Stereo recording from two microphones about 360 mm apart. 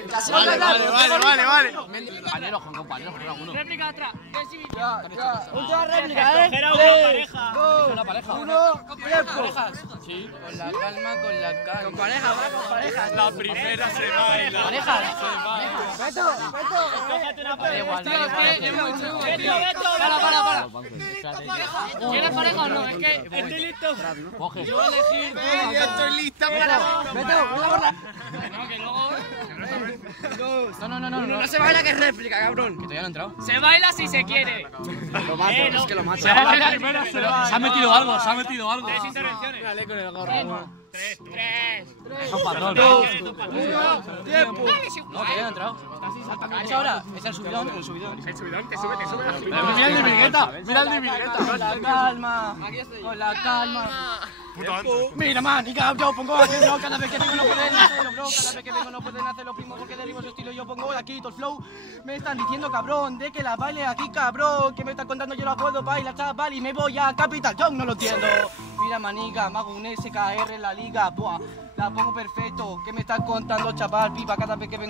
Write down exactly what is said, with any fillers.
Vale, vale, vale, vale, vale. Compañeros con compañeros, con alguno. Réplica atrás. Ya, ya. Última réplica, ¿eh? Pareja. Una pareja. Uno, parejas. Sí. Con la calma, con la calma. Con pareja, va, con parejas. La primera se baila. Parejas. Beto, Beto. Da igual, da igual. Beto, Beto. Para, para, para. ¿Quieres pareja o no? Es que estoy listo. Coge. Yo voy a elegir. Yo estoy lista para. Beto, una No, que luego. No, no, no, no, no, no se baila que es réplica, cabrón. Que todavía no ha entrado. Se baila si se quiere. Lo mato, eh, no. Es que lo mato. Se, se, se ha metido algo, se ha metido algo. Tres intervenciones. Dale con el gorro. Tres, tres. Es un patrón. Dos, tiempo. No, que ya no ha entrado. Es ahora, es el subidón, el subidón. El subidón, te sube, te sube. Mira el de Migueta, mira el de Migueta. Con la calma, con la calma. Mira, man, y cada yo pongo aquí, no, cada vez que vengo no pueden hacerlo, bro, cada vez que vengo no pueden hacerlo, primo, porque derribo su estilo, yo pongo aquí todo el flow. Me están diciendo, cabrón, de que la baile aquí, cabrón, que me están contando yo la puedo bailar, chaval, y me voy a Capital, yo no lo entiendo. Mira, manica, me hago un S K R en la liga, buah, la pongo perfecto, que me están contando, chaval, pipa, cada vez que vengo.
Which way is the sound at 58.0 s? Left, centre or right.
Right.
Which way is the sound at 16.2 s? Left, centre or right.
Centre.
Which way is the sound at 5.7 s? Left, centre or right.
Centre.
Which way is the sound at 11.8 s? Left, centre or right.
Right.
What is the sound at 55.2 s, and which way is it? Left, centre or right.
Speech, centre.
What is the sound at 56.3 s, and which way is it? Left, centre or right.
Speech, right.